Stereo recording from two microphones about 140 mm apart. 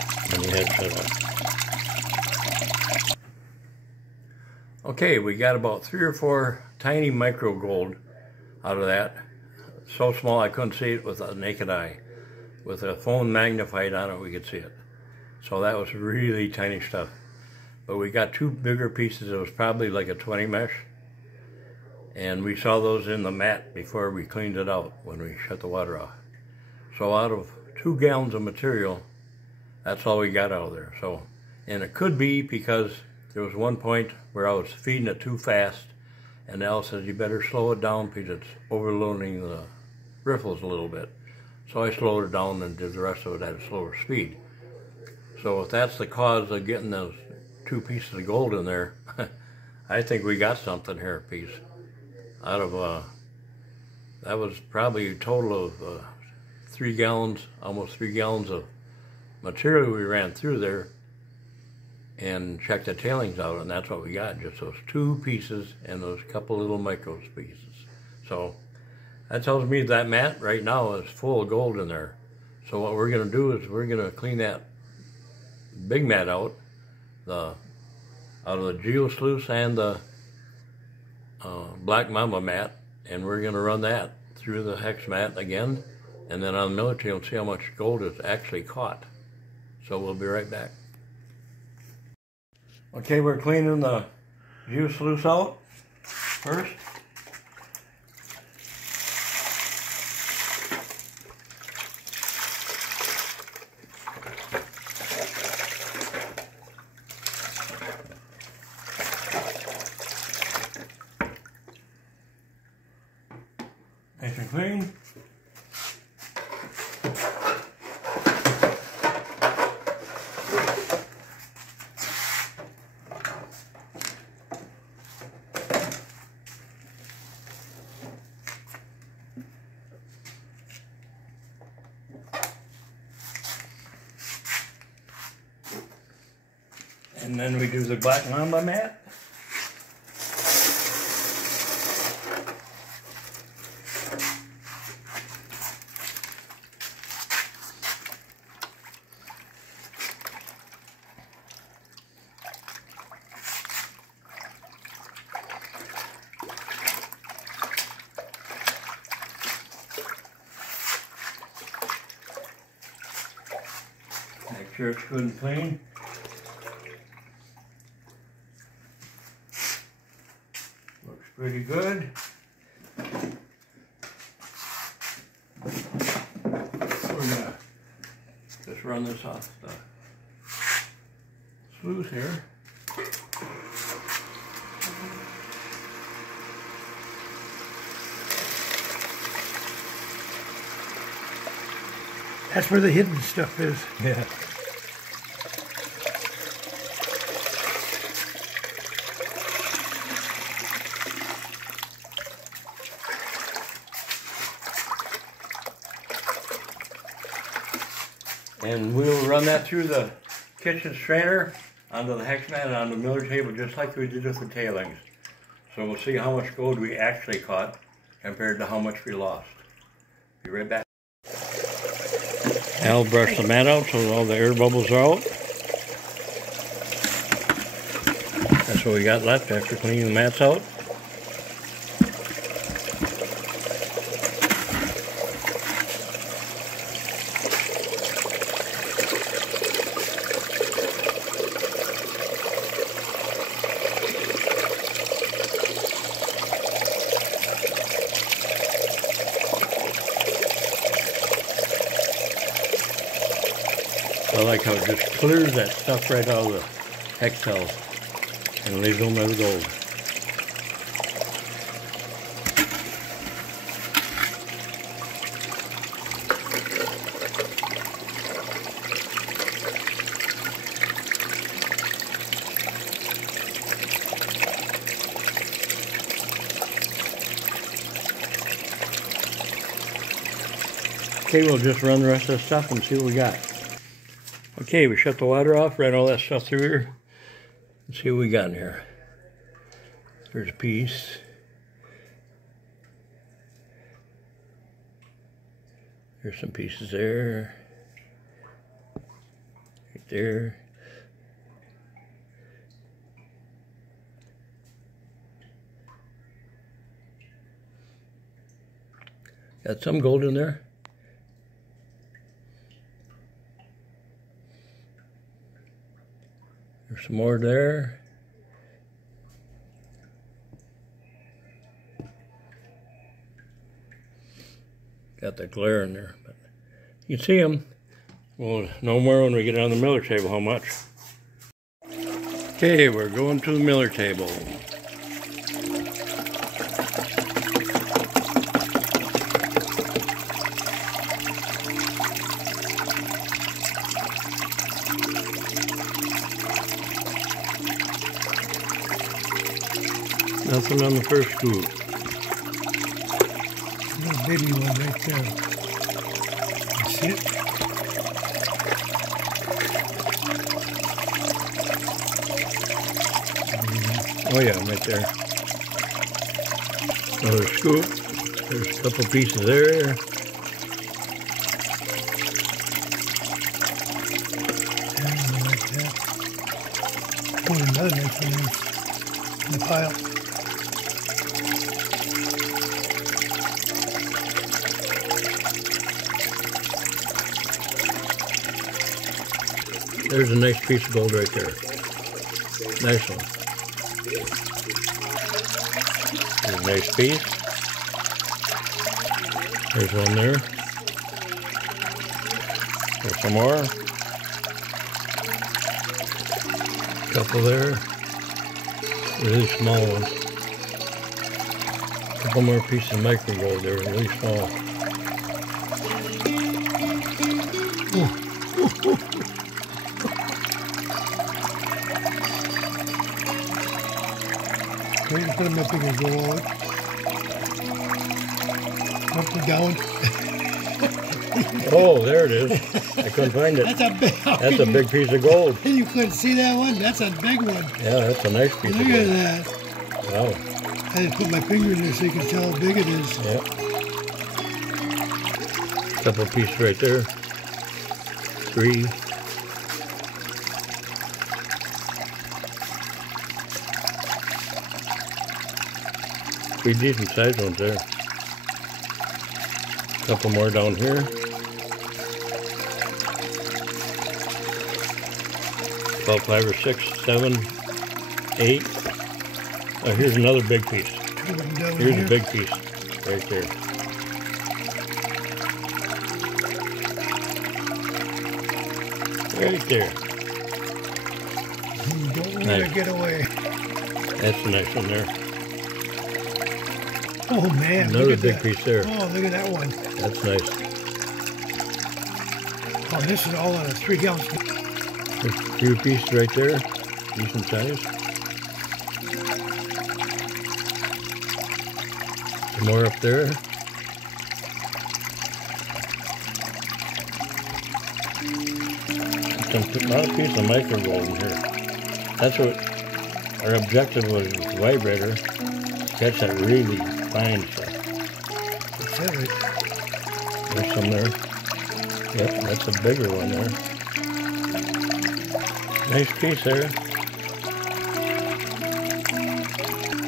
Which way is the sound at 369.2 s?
15° right (ahead or behind).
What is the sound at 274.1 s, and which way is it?
Water, 55° left (ahead or behind).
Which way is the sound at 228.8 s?
5° right (ahead or behind).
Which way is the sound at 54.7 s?
10° left (ahead or behind).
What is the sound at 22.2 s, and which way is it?
Speech, 15° left (ahead or behind).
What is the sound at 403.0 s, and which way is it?
Speech, 10° right (ahead or behind).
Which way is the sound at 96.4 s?
Centre (ahead or behind).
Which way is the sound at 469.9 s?
20° right (ahead or behind).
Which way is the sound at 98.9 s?
5° right (ahead or behind).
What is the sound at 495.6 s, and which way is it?
Speech, 25° left (ahead or behind).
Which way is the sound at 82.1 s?
10° left (ahead or behind).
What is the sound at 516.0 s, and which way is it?
Speech, 20° left (ahead or behind).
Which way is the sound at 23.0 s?
10° left (ahead or behind).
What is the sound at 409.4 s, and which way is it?
Speech, 15° right (ahead or behind).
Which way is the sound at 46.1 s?
10° left (ahead or behind).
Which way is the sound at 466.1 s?
20° right (ahead or behind).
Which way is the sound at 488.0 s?
20° right (ahead or behind).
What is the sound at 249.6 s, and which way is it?
Water, 55° left (ahead or behind).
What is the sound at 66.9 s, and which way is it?
Speech, 20° left (ahead or behind).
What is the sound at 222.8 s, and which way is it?
Speech, centre (ahead or behind).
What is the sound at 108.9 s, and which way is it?
Water, 5° right (ahead or behind).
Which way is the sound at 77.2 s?
20° left (ahead or behind).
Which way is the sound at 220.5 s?
5° left (ahead or behind).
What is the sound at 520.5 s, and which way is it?
Speech, 20° left (ahead or behind).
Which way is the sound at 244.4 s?
15° left (ahead or behind).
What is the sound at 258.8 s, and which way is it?
Speech, 15° right (ahead or behind).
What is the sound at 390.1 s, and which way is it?
Speech, 15° right (ahead or behind).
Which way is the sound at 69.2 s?
10° left (ahead or behind).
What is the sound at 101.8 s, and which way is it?
Water, centre (ahead or behind).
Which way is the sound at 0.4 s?
25° right (ahead or behind).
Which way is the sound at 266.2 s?
20° left (ahead or behind).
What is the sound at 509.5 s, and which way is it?
Speech, 15° left (ahead or behind).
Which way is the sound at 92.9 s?
15° left (ahead or behind).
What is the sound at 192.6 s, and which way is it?
Speech, centre (ahead or behind).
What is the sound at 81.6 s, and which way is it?
Speech, 30° left (ahead or behind).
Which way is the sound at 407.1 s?
15° right (ahead or behind).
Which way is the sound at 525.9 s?
15° left (ahead or behind).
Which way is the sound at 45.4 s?
15° left (ahead or behind).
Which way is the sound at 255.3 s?
15° right (ahead or behind).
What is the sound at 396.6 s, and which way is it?
Speech, 15° right (ahead or behind).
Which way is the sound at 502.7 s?
25° left (ahead or behind).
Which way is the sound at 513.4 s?
20° left (ahead or behind).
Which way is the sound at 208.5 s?
10° left (ahead or behind).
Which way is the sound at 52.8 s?
15° left (ahead or behind).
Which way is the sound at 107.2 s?
10° right (ahead or behind).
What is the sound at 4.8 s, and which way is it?
Speech, 15° left (ahead or behind).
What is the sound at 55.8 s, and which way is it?
Speech, 5° left (ahead or behind).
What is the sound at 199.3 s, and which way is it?
Water, 10° right (ahead or behind).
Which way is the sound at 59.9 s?
25° left (ahead or behind).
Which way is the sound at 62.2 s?
10° left (ahead or behind).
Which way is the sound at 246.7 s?
65° left (ahead or behind).